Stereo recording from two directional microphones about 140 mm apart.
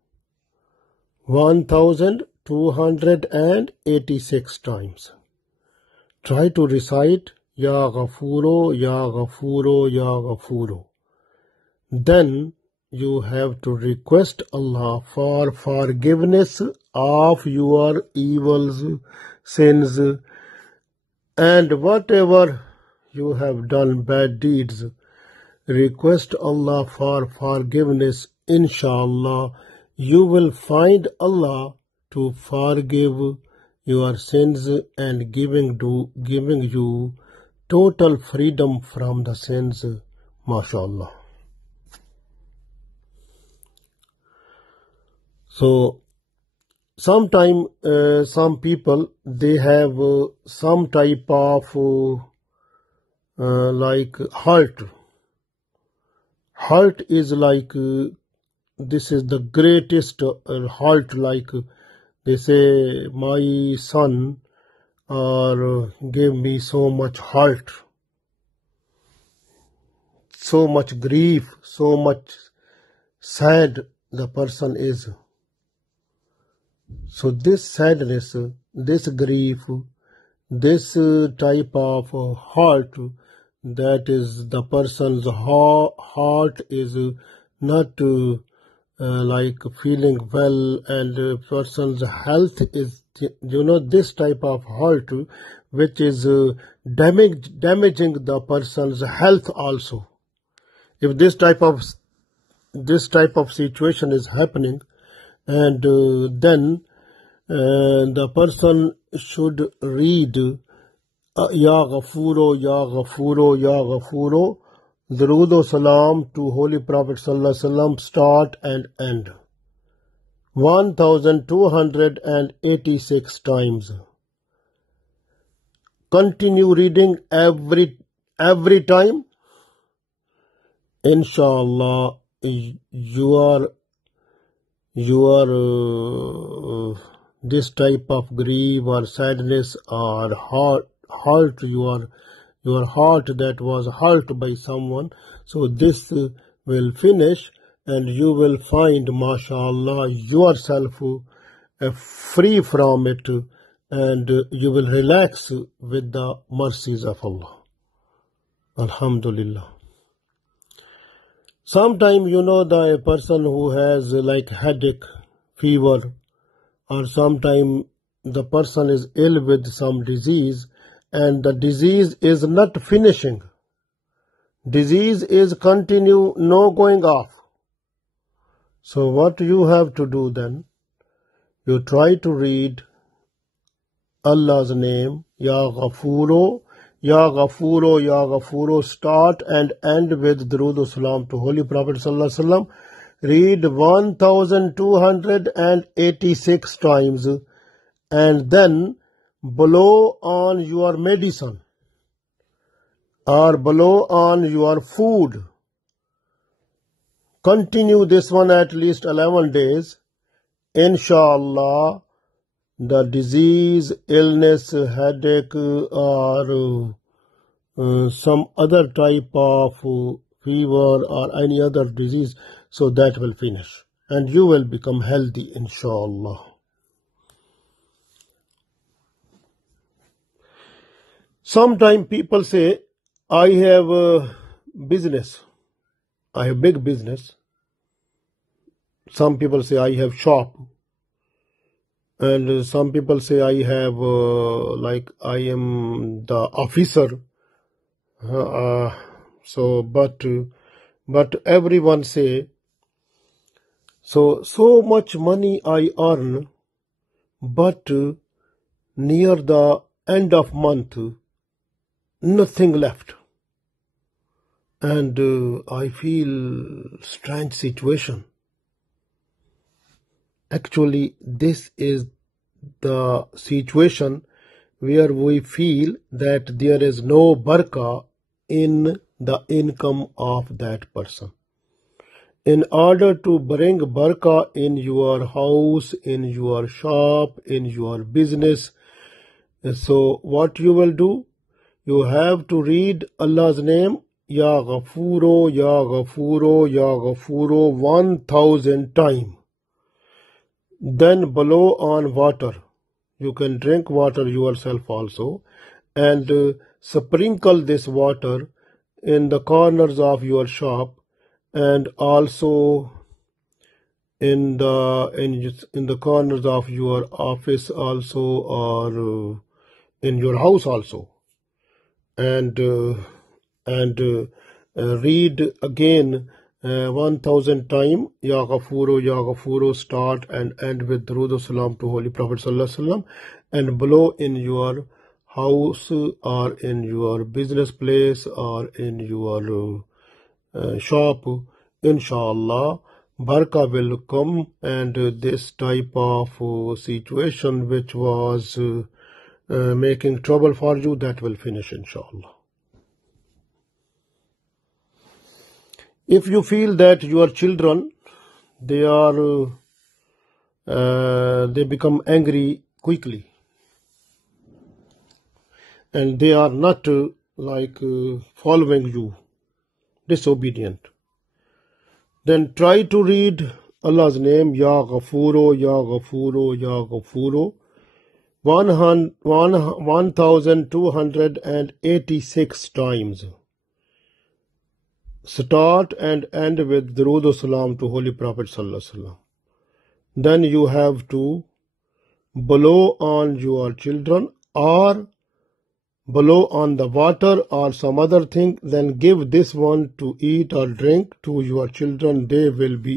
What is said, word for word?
one thousand two hundred eighty-six times. Try to recite Ya Ghafuro, Ya Ghafuro, Ya Ghafuro. Then you have to request Allah for forgiveness of your evils, sins, and whatever you have done bad deeds. Request Allah for forgiveness. Inshallah, you will find Allah to forgive your sins and giving, to, giving you total freedom from the sins. MashaAllah. So, sometime uh, some people, they have uh, some type of uh, uh, like hurt. Hurt is like, uh, this is the greatest uh, hurt, like uh, they say, my son or uh, gave me so much hurt, so much grief, so much sad the person is. So this sadness, this grief, this type of heart, that is the person's heart is not uh, uh, like feeling well, and the person's health is, you know, this type of heart which is uh, damage, damaging the person's health also. If this type of this type of situation is happening, and uh, then uh, the person should read uh, Ya Ghafuro, Ya Ghafuro, Ya Ghafuro, Durood o Salam to Holy Prophet Sallallahu Alaihi Wasallam, start and end one thousand two hundred eighty-six times. Continue reading every every time. Inshallah, your your uh, this type of grief or sadness or heart hurt your your heart that was hurt by someone, so this uh, will finish, and you will find, mashallah, yourself uh, free from it, and uh, you will relax with the mercies of Allah. Alhamdulillah. Sometimes, you know, the person who has uh, like headache, fever, or sometimes the person is ill with some disease, and the disease is not finishing. Disease is continue, no going off. So what you have to do then? You try to read Allah's name, Ya Ghafuro, Ya Ghafuro, Ya Ghafuro, start and end with Durood o Salam to Holy Prophet Sallallahu Alaihi Wasallam. Read one thousand two hundred eighty-six times, and then blow on your medicine or blow on your food continue this one at least eleven days, inshallah, the disease, illness, headache, or uh, some other type of fever or any other disease, so that will finish and you will become healthy, inshallah. Sometimes people say, I have a business, I have big business. Some people say, I have shop. And some people say, I have, uh, like, I am the officer. Uh, so, but, but everyone say, so, so much money I earn, but near the end of month, nothing left. And uh, I feel strange situation. Actually, this is the situation where we feel that there is no barakah in the income of that person. In order to bring barakah in your house, in your shop, in your business, so what you will do? You have to read Allah's name, Ya Ghafuro, Ya Ghafuro, Ya Ghafuro, one thousand times. Then blow on water. You can drink water yourself also, and uh, sprinkle this water in the corners of your shop, and also in the in, in the corners of your office also, or uh, in your house also. And uh, and uh, uh, read again uh, one thousand times, Ya Ghafuro, Ya Ghafuro, start and end with Durood Salam to Holy Prophet Sallallahu Alaihi Wasallam, and blow in your house or in your business place or in your uh, uh, shop. Inshallah, barakah will come, and uh, this type of uh, situation which was uh, uh, making trouble for you, that will finish, inshallah. If you feel that your children, they are, uh, they become angry quickly, and they are not uh, like uh, following you, disobedient, then try to read Allah's name, Ya Ghafuro, Ya Ghafuro, Ya Ghafuro, one thousand two hundred eighty-six times. Start and end with Durood Salam to Holy Prophet Sallallahu Alaihi Wasallam. Then you have to blow on your children, or blow on the water or some other thing, then give this one to eat or drink to your children. They will be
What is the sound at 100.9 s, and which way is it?
Speech, 40° left (ahead or behind).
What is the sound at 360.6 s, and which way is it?
Mantra, 10° left (ahead or behind).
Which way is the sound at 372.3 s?
5° left (ahead or behind).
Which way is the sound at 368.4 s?
5° right (ahead or behind).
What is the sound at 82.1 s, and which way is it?
Speech, 60° left (ahead or behind).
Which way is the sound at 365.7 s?
20° right (ahead or behind).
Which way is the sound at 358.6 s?
10° left (ahead or behind).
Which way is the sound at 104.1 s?
40° left (ahead or behind).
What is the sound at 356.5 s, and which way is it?
Mantra, 10° left (ahead or behind).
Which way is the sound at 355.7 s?
15° left (ahead or behind).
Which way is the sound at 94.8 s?
30° left (ahead or behind).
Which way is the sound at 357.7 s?
Centre (ahead or behind).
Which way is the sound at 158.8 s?
50° left (ahead or behind).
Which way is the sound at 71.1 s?
25° left (ahead or behind).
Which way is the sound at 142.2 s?
40° left (ahead or behind).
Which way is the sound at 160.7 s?
50° left (ahead or behind).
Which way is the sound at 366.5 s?
10° right (ahead or behind).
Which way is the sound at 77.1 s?
25° left (ahead or behind).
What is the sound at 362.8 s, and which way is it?
A man's voice, centre (ahead or behind).